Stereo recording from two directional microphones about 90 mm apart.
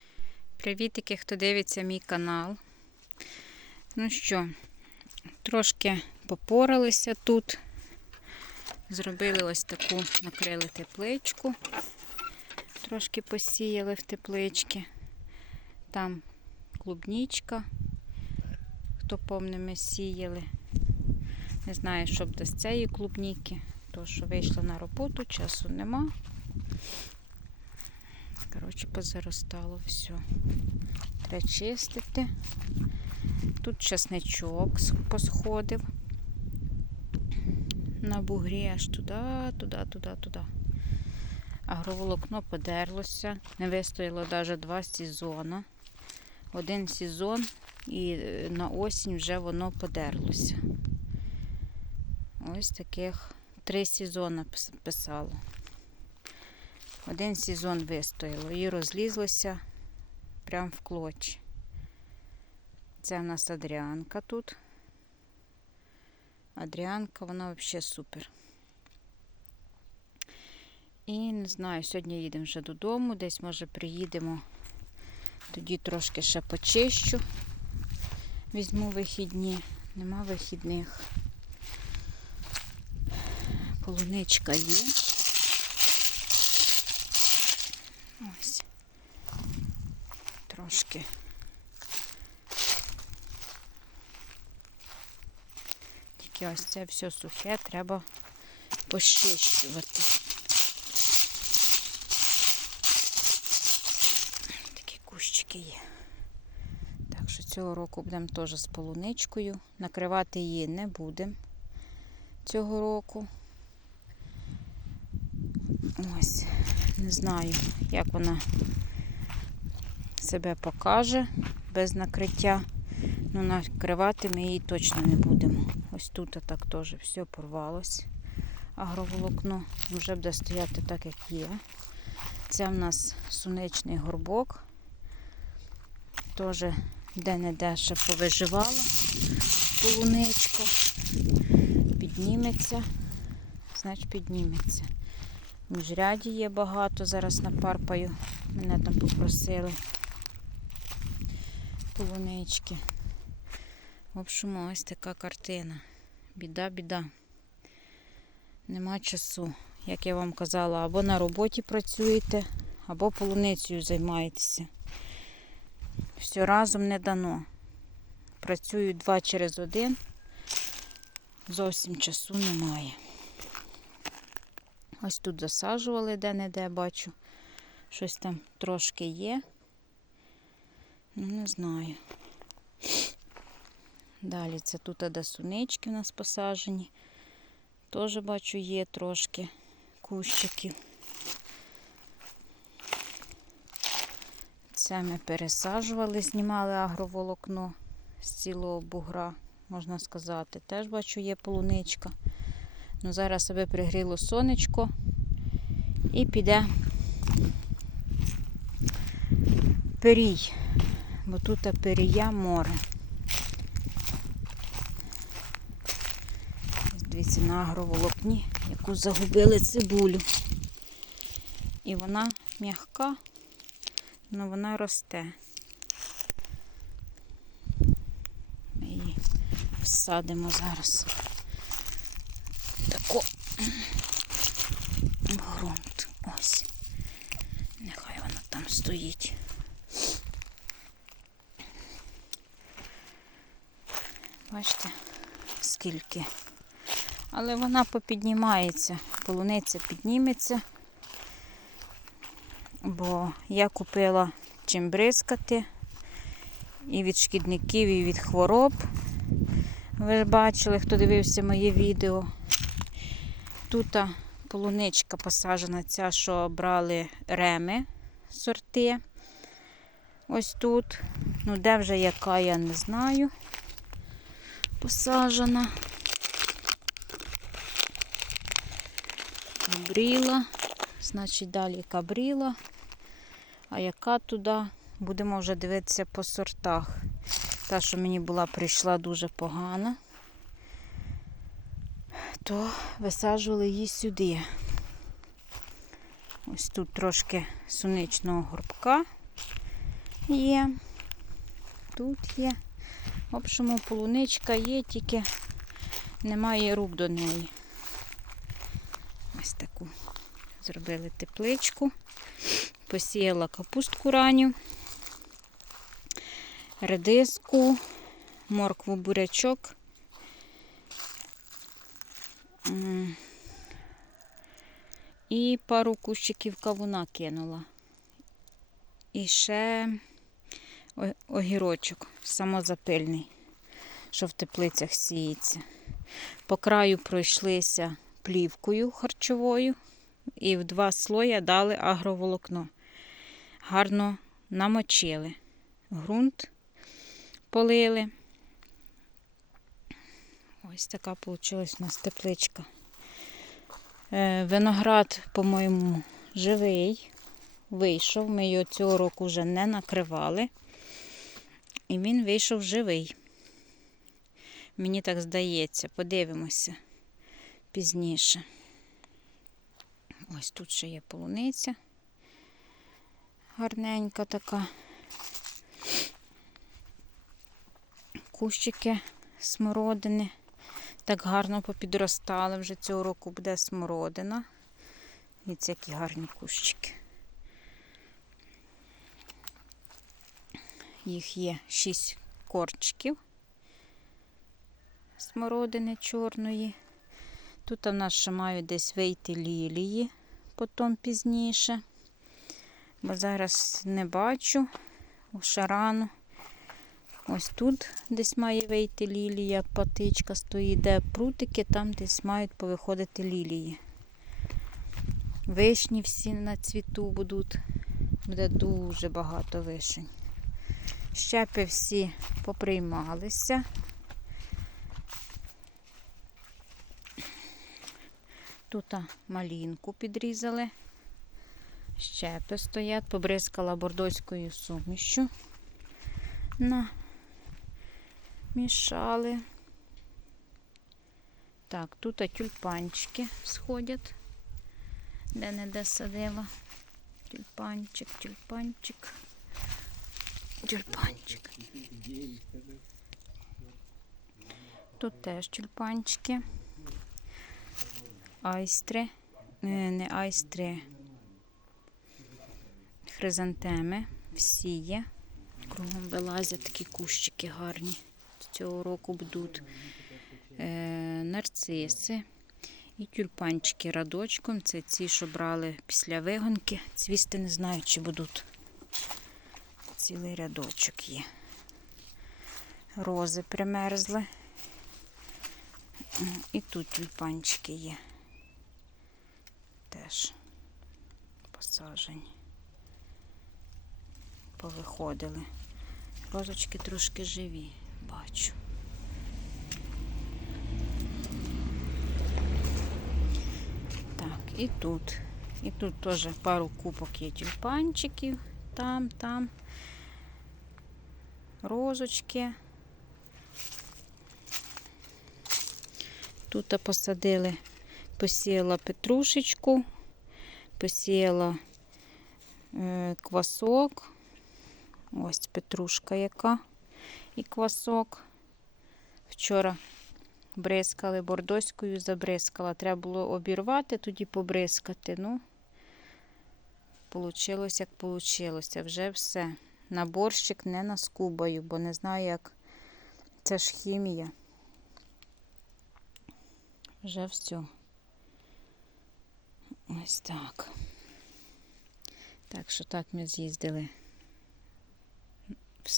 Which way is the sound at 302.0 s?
35° right (ahead or behind).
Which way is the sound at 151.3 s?
65° right (ahead or behind).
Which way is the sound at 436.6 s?
30° right (ahead or behind).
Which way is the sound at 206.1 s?
60° right (ahead or behind).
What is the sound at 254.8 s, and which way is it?
Speech, 10° right (ahead or behind).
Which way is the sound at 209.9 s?
30° right (ahead or behind).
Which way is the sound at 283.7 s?
85° right.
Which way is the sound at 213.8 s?
30° left (ahead or behind).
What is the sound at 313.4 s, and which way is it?
Speech, 5° left (ahead or behind).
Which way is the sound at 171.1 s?
20° left (ahead or behind).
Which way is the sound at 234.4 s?
25° right (ahead or behind).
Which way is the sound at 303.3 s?
45° right (ahead or behind).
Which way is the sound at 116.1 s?
35° right (ahead or behind).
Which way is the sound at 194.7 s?
50° right (ahead or behind).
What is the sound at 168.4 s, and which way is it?
Speech, 30° right (ahead or behind).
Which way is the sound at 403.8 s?
15° right (ahead or behind).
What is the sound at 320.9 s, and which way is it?
Crumpling, 45° left (ahead or behind).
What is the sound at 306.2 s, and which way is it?
Speech, 50° right (ahead or behind).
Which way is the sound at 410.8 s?
15° right (ahead or behind).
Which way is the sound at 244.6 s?
20° left (ahead or behind).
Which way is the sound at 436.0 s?
30° right (ahead or behind).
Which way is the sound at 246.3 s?
30° left (ahead or behind).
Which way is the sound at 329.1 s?
5° left (ahead or behind).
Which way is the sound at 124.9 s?
20° left (ahead or behind).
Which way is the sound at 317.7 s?
35° left (ahead or behind).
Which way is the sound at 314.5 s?
40° left (ahead or behind).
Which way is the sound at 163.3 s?
60° right (ahead or behind).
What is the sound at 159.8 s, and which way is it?
Speech, 15° right (ahead or behind).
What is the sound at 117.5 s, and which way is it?
Speech, 15° left (ahead or behind).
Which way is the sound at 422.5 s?
10° right (ahead or behind).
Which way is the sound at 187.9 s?
90° right.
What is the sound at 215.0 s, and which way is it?
Walk, 30° left (ahead or behind).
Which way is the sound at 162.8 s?
45° right (ahead or behind).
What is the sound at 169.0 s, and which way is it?
Speech, 50° right (ahead or behind).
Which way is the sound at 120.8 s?
45° right (ahead or behind).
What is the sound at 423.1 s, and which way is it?
A woman's voice, 25° right (ahead or behind).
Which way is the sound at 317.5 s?
55° left (ahead or behind).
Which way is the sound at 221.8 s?
65° right (ahead or behind).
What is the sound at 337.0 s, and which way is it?
Speech, 20° right (ahead or behind).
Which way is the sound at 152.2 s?
55° right (ahead or behind).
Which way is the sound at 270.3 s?
5° right (ahead or behind).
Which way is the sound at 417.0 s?
10° right (ahead or behind).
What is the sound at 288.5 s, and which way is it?
Speech, 40° right (ahead or behind).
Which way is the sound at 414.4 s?
20° right (ahead or behind).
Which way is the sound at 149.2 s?
70° right (ahead or behind).